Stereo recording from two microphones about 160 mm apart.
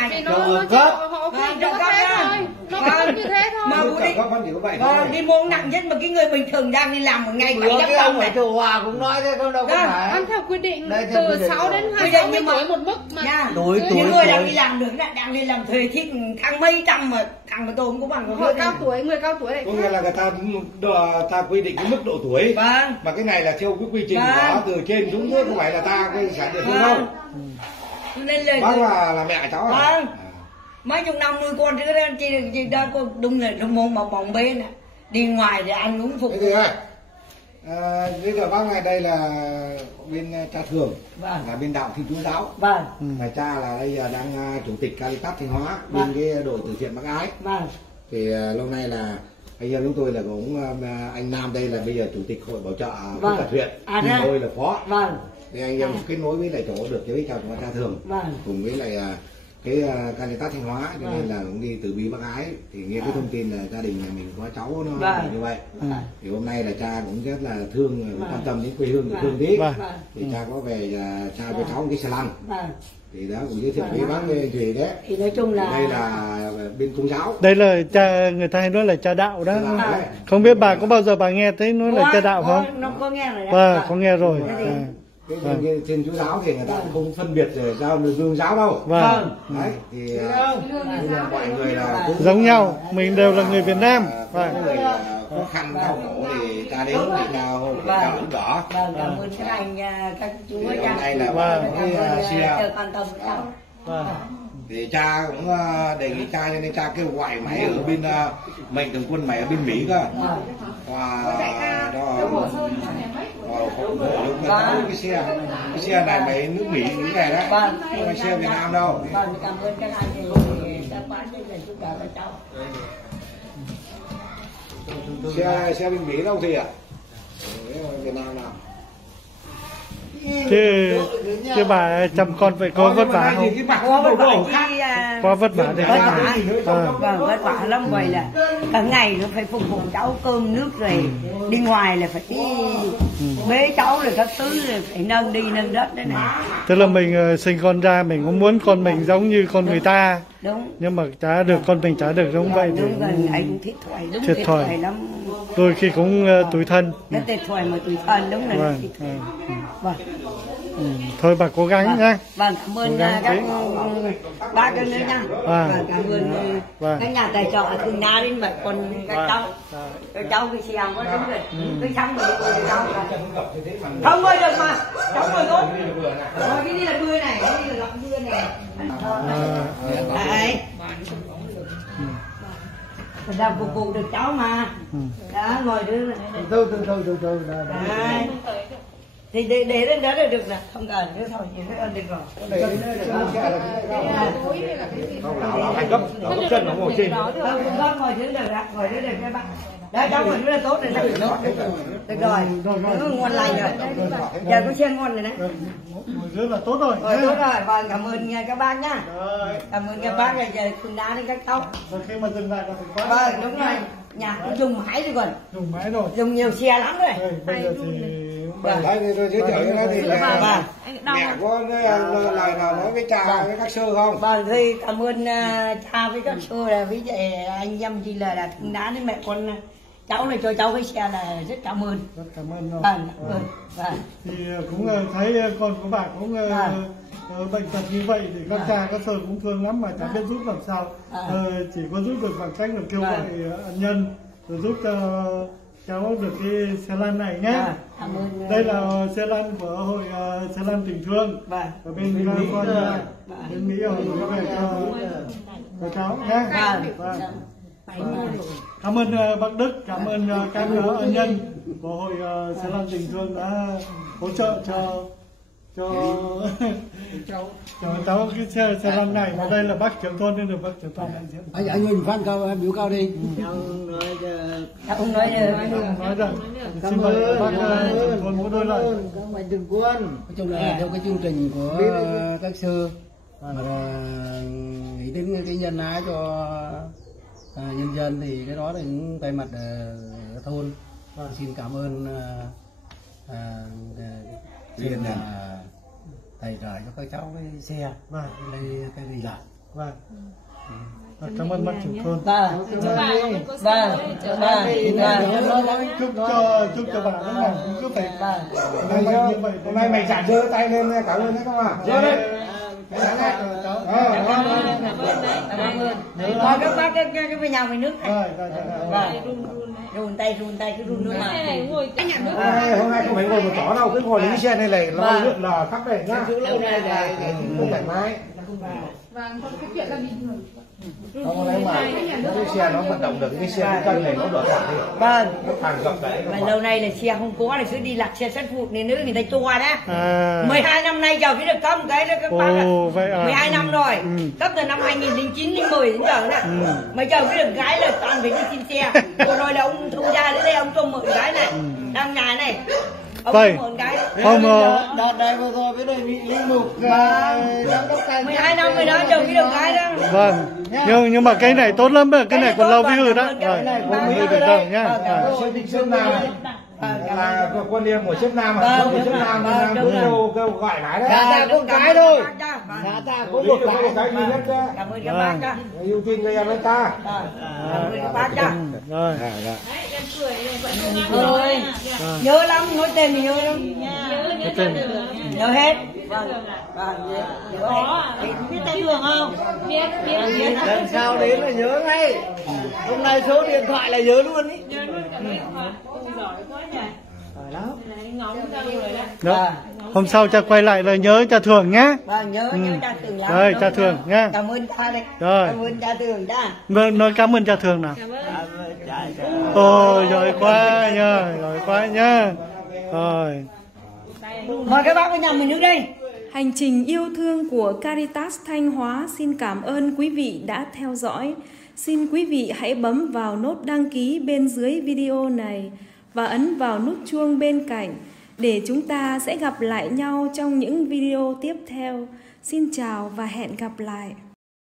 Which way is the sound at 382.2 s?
15° left (ahead or behind).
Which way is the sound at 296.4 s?
15° left (ahead or behind).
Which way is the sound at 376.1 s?
20° left (ahead or behind).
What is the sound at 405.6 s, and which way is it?
Speech, 20° left (ahead or behind).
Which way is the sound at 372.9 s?
50° left (ahead or behind).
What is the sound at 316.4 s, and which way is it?
A woman's voice, centre (ahead or behind).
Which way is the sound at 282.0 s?
20° left (ahead or behind).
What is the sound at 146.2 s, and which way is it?
A man's voice, centre (ahead or behind).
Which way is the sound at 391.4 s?
15° left (ahead or behind).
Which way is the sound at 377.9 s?
Centre (ahead or behind).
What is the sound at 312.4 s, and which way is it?
Male singing, centre (ahead or behind).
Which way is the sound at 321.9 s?
40° right (ahead or behind).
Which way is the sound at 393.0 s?
45° left (ahead or behind).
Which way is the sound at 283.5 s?
20° left (ahead or behind).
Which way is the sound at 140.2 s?
15° left (ahead or behind).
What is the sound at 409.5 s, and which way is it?
Speech, centre (ahead or behind).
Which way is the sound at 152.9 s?
15° left (ahead or behind).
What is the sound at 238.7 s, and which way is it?
A man's voice, 20° left (ahead or behind).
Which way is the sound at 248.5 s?
Centre (ahead or behind).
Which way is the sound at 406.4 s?
Centre (ahead or behind).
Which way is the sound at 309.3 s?
20° left (ahead or behind).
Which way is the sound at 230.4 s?
Centre (ahead or behind).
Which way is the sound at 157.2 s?
15° left (ahead or behind).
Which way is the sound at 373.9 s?
20° left (ahead or behind).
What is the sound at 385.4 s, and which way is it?
A man's voice, 20° left (ahead or behind).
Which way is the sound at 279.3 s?
85° right.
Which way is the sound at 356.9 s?
Centre (ahead or behind).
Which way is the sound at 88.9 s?
Centre (ahead or behind).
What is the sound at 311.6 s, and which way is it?
A woman's voice, centre (ahead or behind).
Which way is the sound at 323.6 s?
20° left (ahead or behind).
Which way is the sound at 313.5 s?
Centre (ahead or behind).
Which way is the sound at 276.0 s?
Centre (ahead or behind).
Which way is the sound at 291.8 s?
20° left (ahead or behind).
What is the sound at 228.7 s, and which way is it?
A woman's voice, centre (ahead or behind).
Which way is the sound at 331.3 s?
35° left (ahead or behind).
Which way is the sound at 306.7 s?
Centre (ahead or behind).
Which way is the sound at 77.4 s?
5° left (ahead or behind).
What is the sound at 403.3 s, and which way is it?
Speech, centre (ahead or behind).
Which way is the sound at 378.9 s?
15° right (ahead or behind).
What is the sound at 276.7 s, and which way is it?
A man's voice, centre (ahead or behind).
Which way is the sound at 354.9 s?
40° left (ahead or behind).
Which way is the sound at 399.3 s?
10° left (ahead or behind).